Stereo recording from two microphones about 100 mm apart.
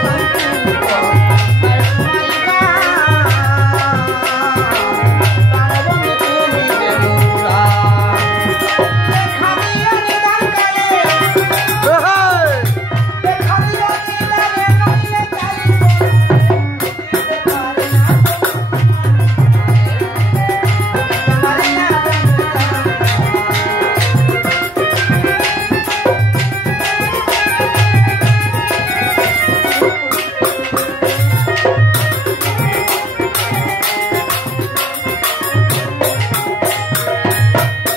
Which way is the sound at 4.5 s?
35° left (ahead or behind).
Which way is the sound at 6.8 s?
50° left (ahead or behind).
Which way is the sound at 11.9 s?
15° left (ahead or behind).